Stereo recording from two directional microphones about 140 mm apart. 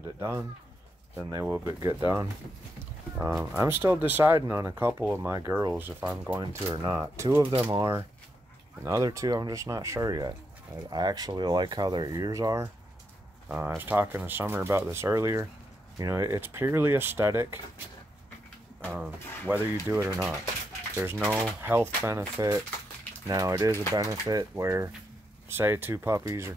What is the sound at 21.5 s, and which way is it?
Speech, 15° right (ahead or behind).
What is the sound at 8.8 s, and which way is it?
Speech, 20° right (ahead or behind).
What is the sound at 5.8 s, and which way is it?
Speech, 15° right (ahead or behind).